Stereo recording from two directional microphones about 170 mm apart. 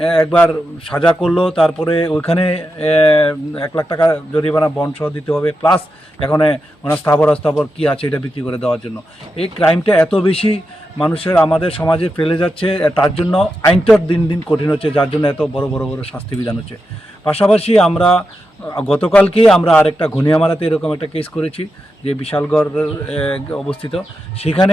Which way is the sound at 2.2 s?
35° left (ahead or behind).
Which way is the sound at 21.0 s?
35° left (ahead or behind).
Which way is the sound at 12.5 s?
30° left (ahead or behind).